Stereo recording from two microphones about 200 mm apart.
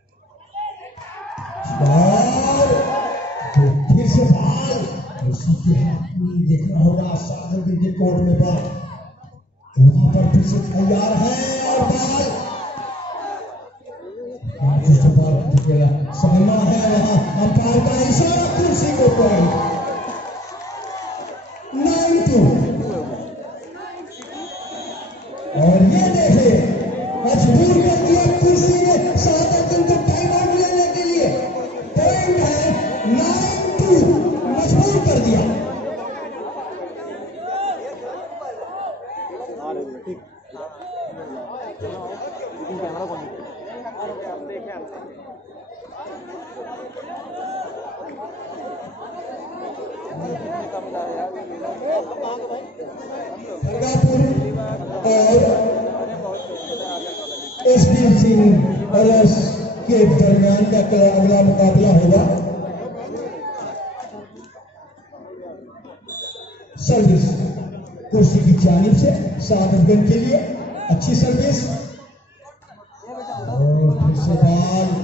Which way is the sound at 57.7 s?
50° left (ahead or behind).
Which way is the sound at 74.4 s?
50° left (ahead or behind).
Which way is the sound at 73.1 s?
15° left (ahead or behind).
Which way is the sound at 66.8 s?
50° left (ahead or behind).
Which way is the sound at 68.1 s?
50° left (ahead or behind).